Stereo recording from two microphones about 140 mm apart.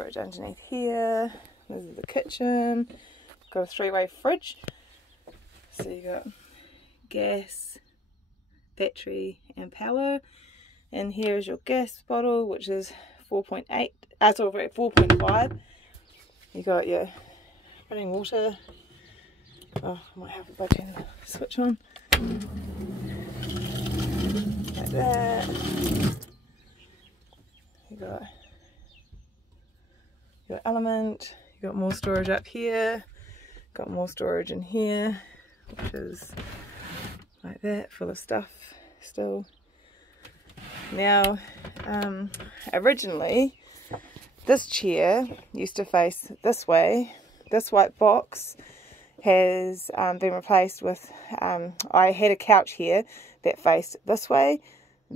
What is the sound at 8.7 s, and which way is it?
Speech, 45° left (ahead or behind).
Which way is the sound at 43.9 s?
10° left (ahead or behind).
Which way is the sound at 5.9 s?
50° left (ahead or behind).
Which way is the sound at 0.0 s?
25° left (ahead or behind).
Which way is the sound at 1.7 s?
35° left (ahead or behind).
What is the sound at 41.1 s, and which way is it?
Speech, 20° left (ahead or behind).